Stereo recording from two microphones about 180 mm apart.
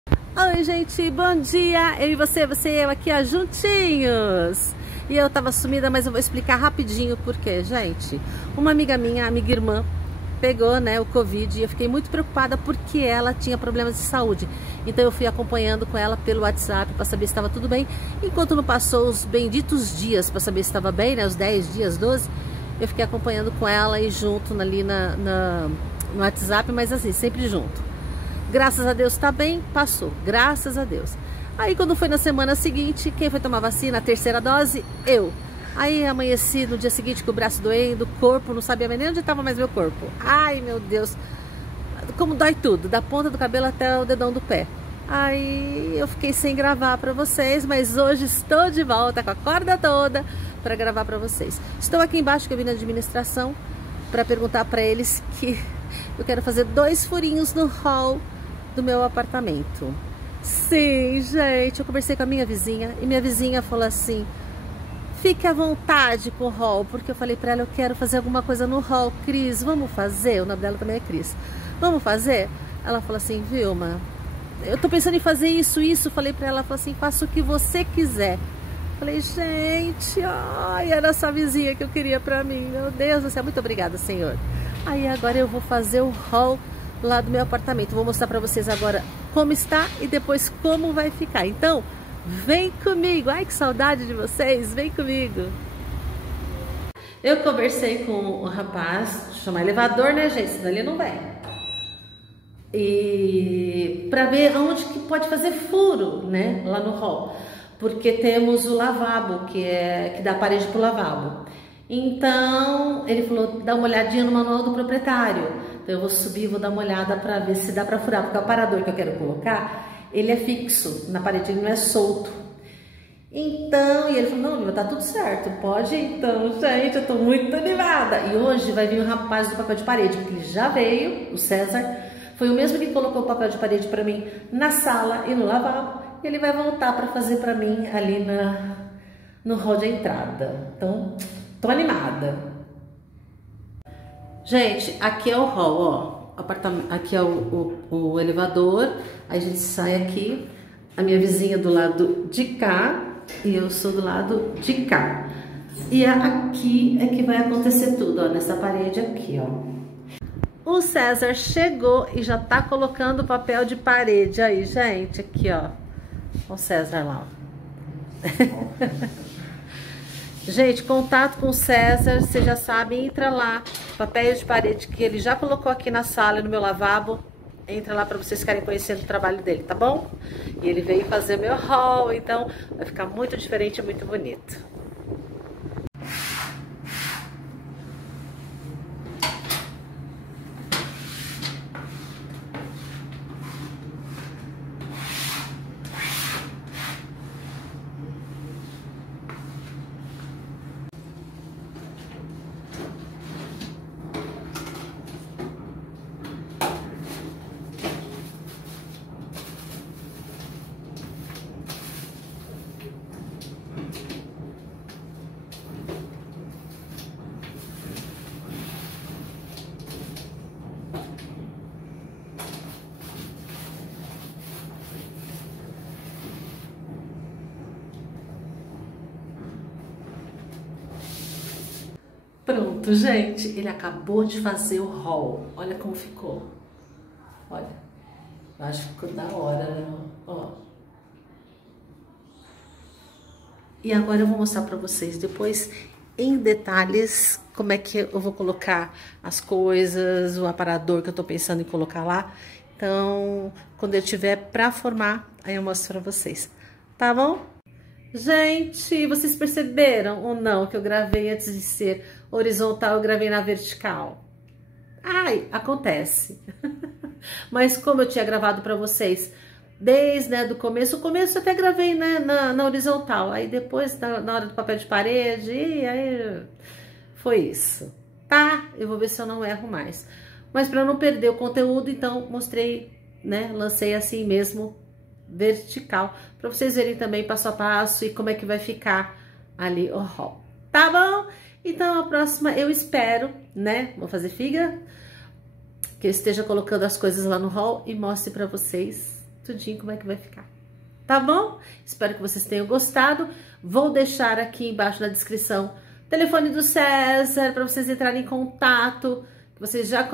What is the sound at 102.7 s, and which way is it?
Mantra, 10° right (ahead or behind).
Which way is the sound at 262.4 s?
15° right (ahead or behind).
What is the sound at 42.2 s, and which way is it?
Speech, 15° right (ahead or behind).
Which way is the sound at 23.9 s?
15° right (ahead or behind).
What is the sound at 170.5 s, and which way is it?
A woman's voice, centre (ahead or behind).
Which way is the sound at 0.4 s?
15° right (ahead or behind).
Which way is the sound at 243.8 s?
5° right (ahead or behind).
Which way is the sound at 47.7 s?
15° right (ahead or behind).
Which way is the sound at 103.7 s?
5° right (ahead or behind).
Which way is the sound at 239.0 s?
15° left (ahead or behind).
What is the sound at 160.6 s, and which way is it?
A woman's voice, 10° right (ahead or behind).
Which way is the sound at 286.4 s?
10° right (ahead or behind).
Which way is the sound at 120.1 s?
10° right (ahead or behind).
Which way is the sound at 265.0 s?
10° right (ahead or behind).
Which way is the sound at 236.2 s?
5° left (ahead or behind).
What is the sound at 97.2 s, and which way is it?
A woman's voice, 5° right (ahead or behind).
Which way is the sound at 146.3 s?
20° right (ahead or behind).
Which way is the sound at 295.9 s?
15° right (ahead or behind).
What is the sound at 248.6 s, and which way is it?
A woman's voice, 5° right (ahead or behind).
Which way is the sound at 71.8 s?
15° right (ahead or behind).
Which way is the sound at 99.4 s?
15° right (ahead or behind).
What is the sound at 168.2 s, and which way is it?
Speech, 10° right (ahead or behind).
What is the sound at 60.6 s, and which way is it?
Speech, 15° right (ahead or behind).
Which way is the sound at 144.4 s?
5° right (ahead or behind).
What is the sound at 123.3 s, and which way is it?
A woman's voice, 15° right (ahead or behind).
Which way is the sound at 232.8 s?
10° right (ahead or behind).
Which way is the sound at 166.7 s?
10° right (ahead or behind).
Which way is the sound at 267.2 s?
10° right (ahead or behind).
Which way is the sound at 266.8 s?
10° right (ahead or behind).